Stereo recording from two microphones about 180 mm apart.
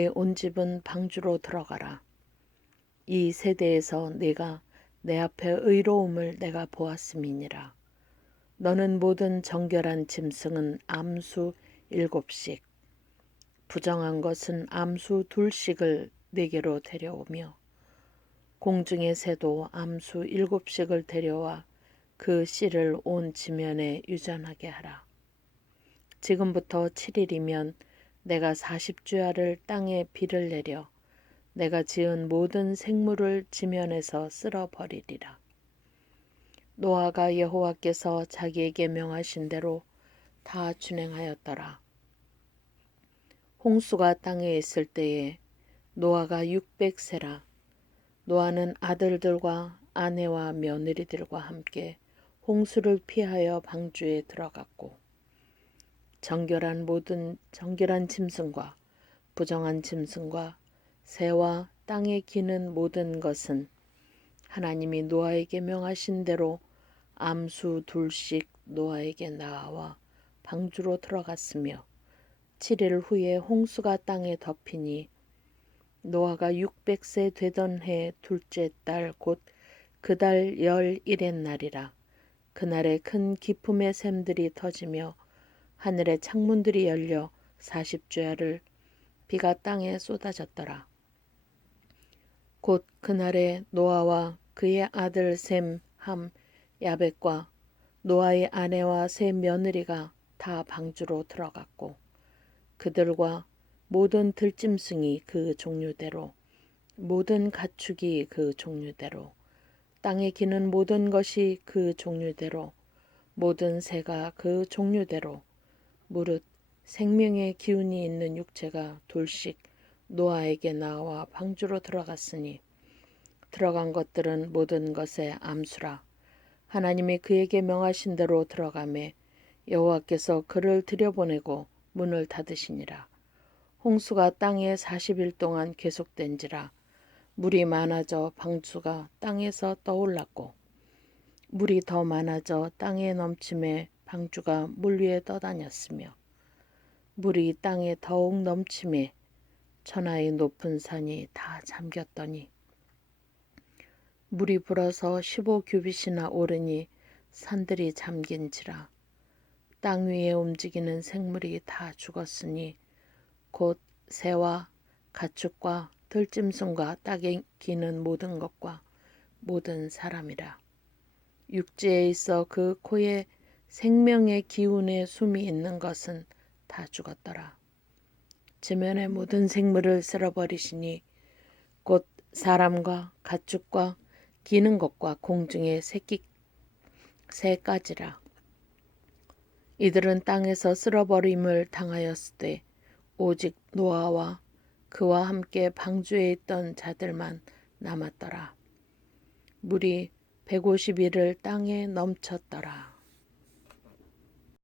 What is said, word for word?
온 집은 방주로 들어가라. 이 세대에서 네가 내 앞에 의로움을 내가 보았음이니라. 너는 모든 정결한 짐승은 암수 일곱씩, 부정한 것은 암수 둘씩을 네게로 데려오며 공중의 새도 암수 일곱씩을 데려와 그 씨를 온 지면에 유전하게 하라. 지금부터 칠 일이면 내가 사십 주야를 땅에 비를 내려 내가 지은 모든 생물을 지면에서 쓸어버리리라. 노아가 여호와께서 자기에게 명하신 대로 다 준행하였더라. 홍수가 땅에 있을 때에 노아가 육백 세라. 노아는 아들들과 아내와 며느리들과 함께 홍수를 피하여 방주에 들어갔고 정결한 모든 정결한 짐승과 부정한 짐승과 새와 땅에 기는 모든 것은 하나님이 노아에게 명하신 대로 암수 둘씩 노아에게 나와 방주로 들어갔으며 칠 일 후에 홍수가 땅에 덮이니 노아가 육백 세 되던 해 둘째 달 곧 그 달 열일의 날이라. 그날에 큰 기품의 샘들이 터지며 하늘의 창문들이 열려 사십 주야를 비가 땅에 쏟아졌더라. 곧 그날에 노아와 그의 아들 셈, 함, 야벳과 노아의 아내와 세 며느리가 다 방주로 들어갔고 그들과 모든 들짐승이 그 종류대로 모든 가축이 그 종류대로 땅에 기는 모든 것이 그 종류대로 모든 새가 그 종류대로 무릇 생명의 기운이 있는 육체가 둘씩 노아에게 나와 방주로 들어갔으니 들어간 것들은 모든 것의 암수라. 하나님이 그에게 명하신 대로 들어가매 여호와께서 그를 들여보내고 문을 닫으시니라. 홍수가 땅에 사십 일 동안 계속된지라. 물이 많아져 방주가 땅에서 떠올랐고 물이 더 많아져 땅에 넘침에 방주가 물 위에 떠다녔으며 물이 땅에 더욱 넘침에 천하의 높은 산이 다 잠겼더니 물이 불어서 십오 규빗이나 오르니 산들이 잠긴지라. 땅 위에 움직이는 생물이 다 죽었으니 곧 새와 가축과 들짐승과 땅에 기는 모든 것과 모든 사람이라. 육지에 있어 그 코에 생명의 기운에 숨이 있는 것은 다 죽었더라. 지면의 모든 생물을 쓸어버리시니 곧 사람과 가축과 기는 것과 공중의 새끼 새까지라. 이들은 땅에서 쓸어버림을 당하였으되 오직 노아와 그와 함께 방주에 있던 자들만 남았더라. 물이 백오십 일을 땅에 넘쳤더라.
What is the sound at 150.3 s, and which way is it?
Speech, 20° right (ahead or behind).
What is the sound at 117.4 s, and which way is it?
Speech, 55° right (ahead or behind).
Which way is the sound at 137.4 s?
25° right (ahead or behind).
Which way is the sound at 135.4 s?
25° right (ahead or behind).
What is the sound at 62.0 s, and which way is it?
Speech, 50° right (ahead or behind).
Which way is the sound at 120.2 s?
25° right (ahead or behind).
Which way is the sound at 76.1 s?
20° right (ahead or behind).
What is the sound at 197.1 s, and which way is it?
Speech, 20° right (ahead or behind).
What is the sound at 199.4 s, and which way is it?
Speech, 50° right (ahead or behind).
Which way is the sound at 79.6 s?
20° right (ahead or behind).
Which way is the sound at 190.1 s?
20° right (ahead or behind).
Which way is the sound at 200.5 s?
20° right (ahead or behind).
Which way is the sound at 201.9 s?
25° right (ahead or behind).